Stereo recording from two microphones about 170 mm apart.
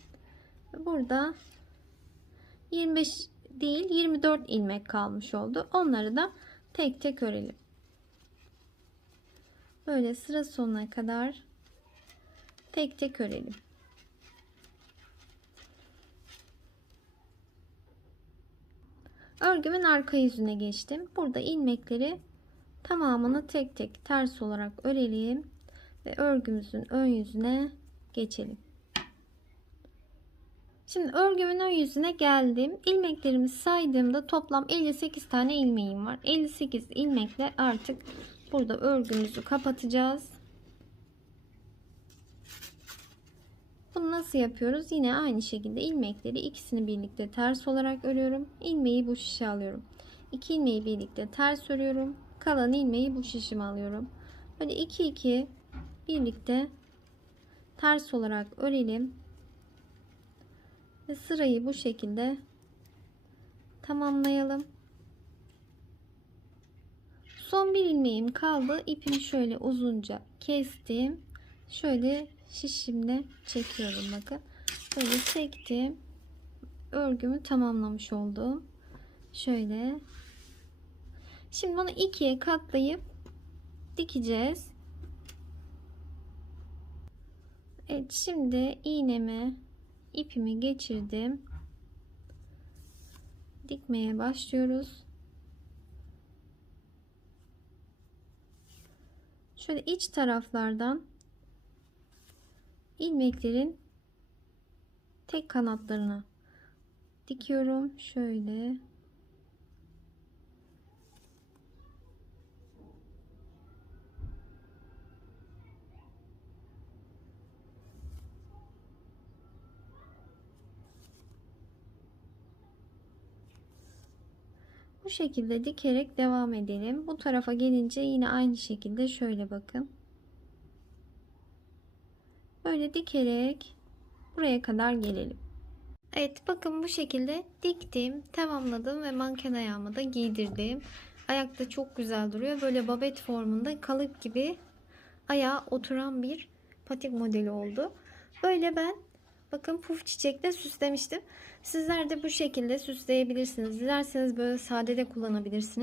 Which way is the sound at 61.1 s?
30° right (ahead or behind).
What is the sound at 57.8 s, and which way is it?
Speech, 30° right (ahead or behind).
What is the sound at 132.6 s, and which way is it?
Speech, 30° right (ahead or behind).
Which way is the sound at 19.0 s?
25° right (ahead or behind).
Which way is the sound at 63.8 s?
30° right (ahead or behind).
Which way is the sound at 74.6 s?
50° right (ahead or behind).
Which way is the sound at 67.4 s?
30° right (ahead or behind).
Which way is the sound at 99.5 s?
25° right (ahead or behind).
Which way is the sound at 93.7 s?
30° right (ahead or behind).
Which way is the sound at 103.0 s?
25° right (ahead or behind).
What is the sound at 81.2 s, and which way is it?
A woman's voice, 30° right (ahead or behind).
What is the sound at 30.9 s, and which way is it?
A woman's voice, 25° right (ahead or behind).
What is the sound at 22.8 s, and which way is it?
A woman's voice, 25° right (ahead or behind).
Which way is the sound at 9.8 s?
25° right (ahead or behind).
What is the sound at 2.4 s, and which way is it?
A woman's voice, 25° right (ahead or behind).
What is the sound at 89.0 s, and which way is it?
Speech, 30° right (ahead or behind).